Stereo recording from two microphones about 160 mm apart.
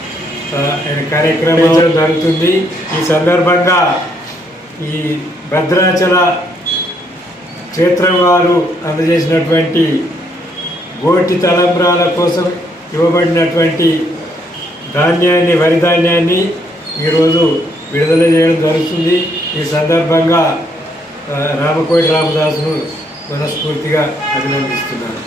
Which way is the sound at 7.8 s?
20° left (ahead or behind).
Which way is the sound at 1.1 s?
15° left (ahead or behind).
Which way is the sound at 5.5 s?
15° left (ahead or behind).